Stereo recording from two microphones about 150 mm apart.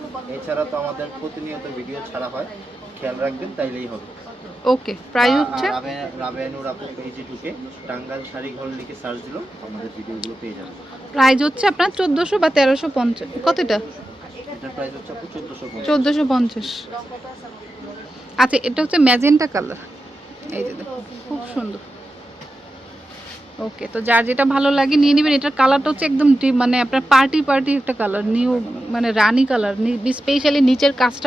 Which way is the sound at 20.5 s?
45° right (ahead or behind).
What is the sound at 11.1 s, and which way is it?
Speech, centre (ahead or behind).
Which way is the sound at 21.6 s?
5° right (ahead or behind).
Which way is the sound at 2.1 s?
10° right (ahead or behind).